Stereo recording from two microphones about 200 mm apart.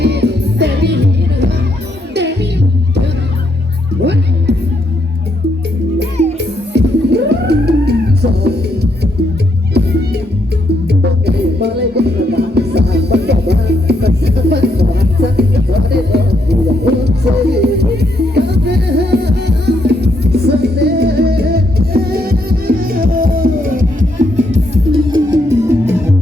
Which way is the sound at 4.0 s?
60° right (ahead or behind).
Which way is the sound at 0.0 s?
55° right (ahead or behind).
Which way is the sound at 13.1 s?
55° right (ahead or behind).